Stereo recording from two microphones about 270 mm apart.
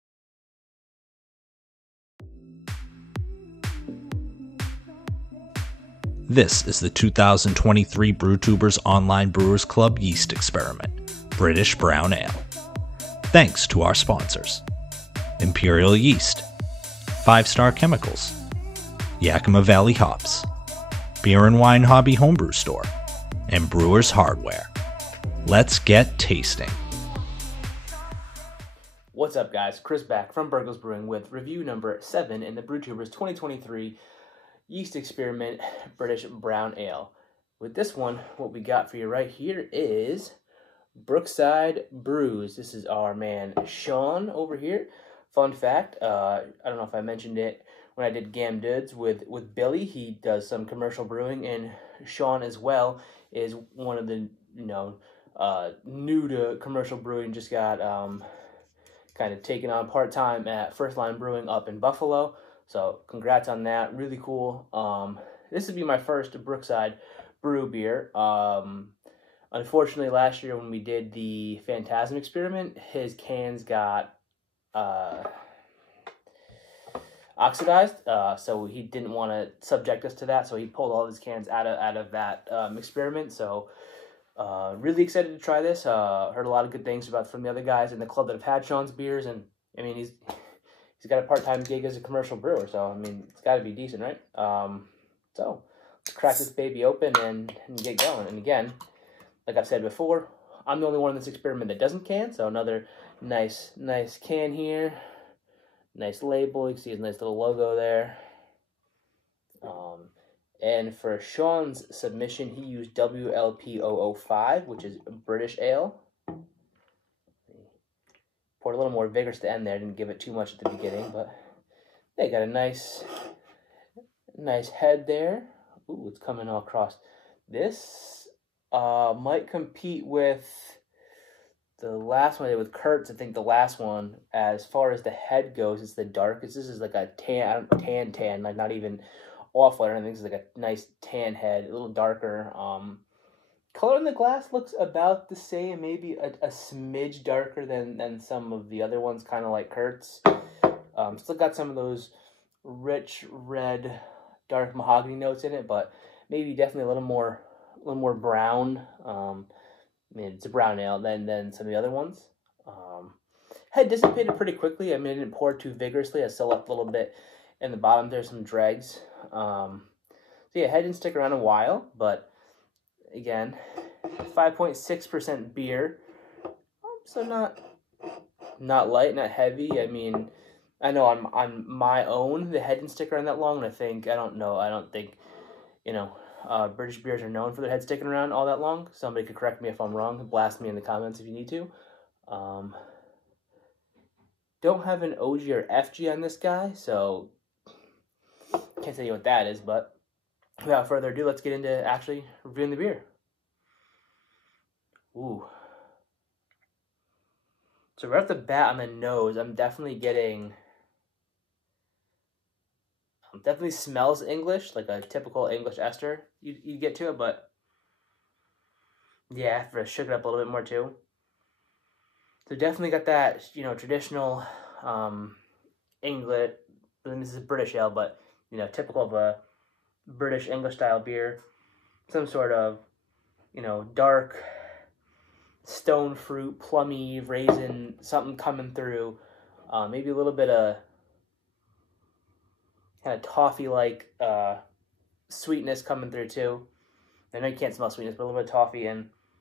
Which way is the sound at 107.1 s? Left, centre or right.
Centre.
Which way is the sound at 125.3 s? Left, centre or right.
Right.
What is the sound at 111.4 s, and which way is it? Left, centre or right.
Speech, centre.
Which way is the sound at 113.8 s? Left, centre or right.
Right.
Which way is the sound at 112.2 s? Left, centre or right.
Centre.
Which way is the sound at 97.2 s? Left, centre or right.
Right.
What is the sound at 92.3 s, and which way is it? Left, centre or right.
Speech, centre.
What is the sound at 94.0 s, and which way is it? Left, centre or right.
Speech, right.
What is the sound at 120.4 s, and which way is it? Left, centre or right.
Speech, centre.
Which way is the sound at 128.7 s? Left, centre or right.
Centre.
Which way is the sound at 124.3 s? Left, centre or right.
Centre.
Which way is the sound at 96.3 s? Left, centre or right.
Centre.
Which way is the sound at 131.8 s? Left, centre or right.
Centre.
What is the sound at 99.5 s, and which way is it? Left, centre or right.
Speech, centre.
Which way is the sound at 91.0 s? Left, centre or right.
Centre.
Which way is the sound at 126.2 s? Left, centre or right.
Right.